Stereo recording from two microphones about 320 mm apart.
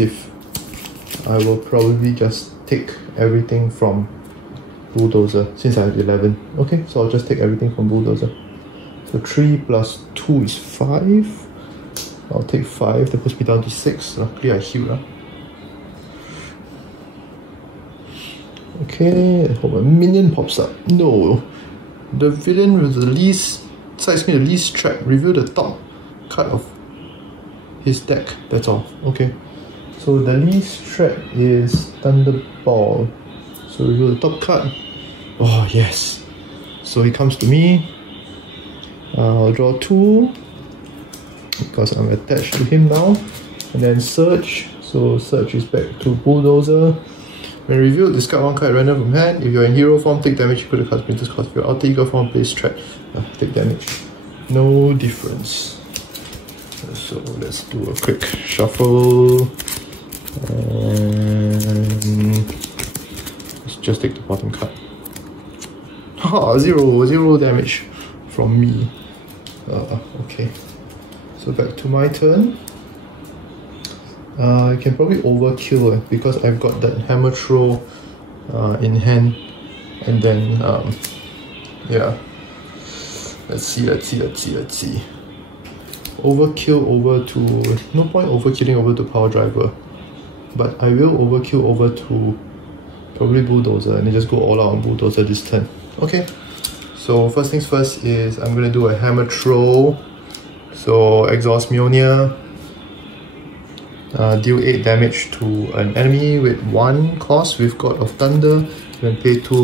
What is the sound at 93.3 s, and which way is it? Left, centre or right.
Speech, right.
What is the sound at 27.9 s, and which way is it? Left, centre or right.
Speech, centre.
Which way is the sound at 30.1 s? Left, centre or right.
Right.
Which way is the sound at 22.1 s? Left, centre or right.
Centre.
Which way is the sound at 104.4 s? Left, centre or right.
Centre.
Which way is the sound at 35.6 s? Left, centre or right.
Centre.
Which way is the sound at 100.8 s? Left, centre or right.
Centre.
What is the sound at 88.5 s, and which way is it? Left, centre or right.
Speech, centre.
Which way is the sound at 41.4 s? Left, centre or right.
Right.